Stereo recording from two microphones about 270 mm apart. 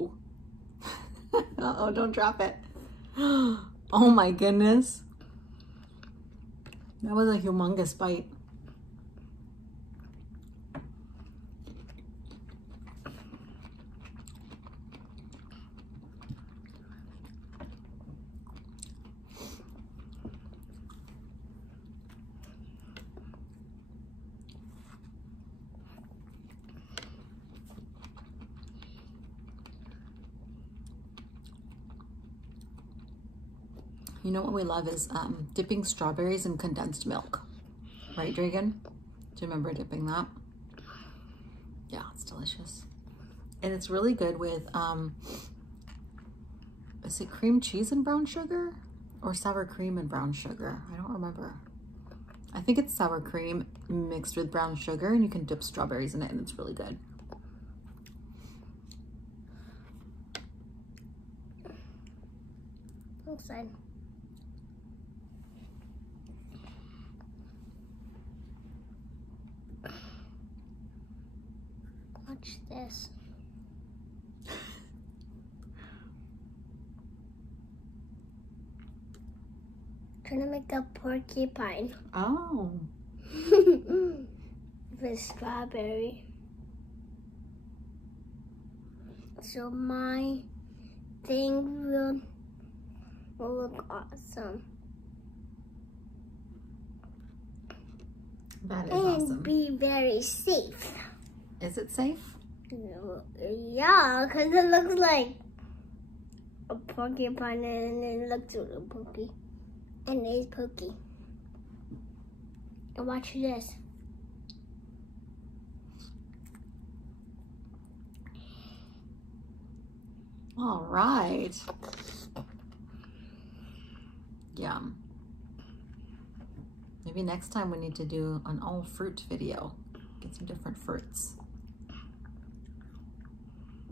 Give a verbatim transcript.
Uh-oh, don't drop it. Oh my goodness. That was a humongous bite. You know what we love is um, dipping strawberries in condensed milk. Right, Dragon? Do you remember dipping that? Yeah, it's delicious. And it's really good with, um, is it cream cheese and brown sugar? Or sour cream and brown sugar? I don't remember. I think it's sour cream mixed with brown sugar, and you can dip strawberries in it, and it's really good. Outside. Watch this. Trying to make a porcupine. Oh. With strawberry. So my thing will, will look awesome. That is and awesome. And be very safe. Is it safe? Yeah, because it looks like a porcupine and it looks a little pokey. And it is pokey. And watch this. All right. Yum. Maybe next time we need to do an all fruit video. Get some different fruits.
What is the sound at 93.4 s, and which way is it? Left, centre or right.
A woman's voice, centre.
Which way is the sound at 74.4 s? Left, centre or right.
Centre.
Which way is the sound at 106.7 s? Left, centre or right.
Centre.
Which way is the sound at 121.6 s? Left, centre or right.
Centre.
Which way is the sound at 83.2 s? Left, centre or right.
Centre.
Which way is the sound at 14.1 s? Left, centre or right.
Centre.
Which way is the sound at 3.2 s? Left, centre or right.
Centre.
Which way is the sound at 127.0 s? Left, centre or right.
Centre.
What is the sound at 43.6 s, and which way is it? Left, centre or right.
Speech, centre.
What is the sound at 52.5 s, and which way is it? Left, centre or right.
A woman's voice, centre.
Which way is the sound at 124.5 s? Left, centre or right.
Centre.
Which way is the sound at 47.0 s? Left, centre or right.
Centre.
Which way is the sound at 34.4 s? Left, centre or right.
Centre.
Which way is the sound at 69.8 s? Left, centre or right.
Centre.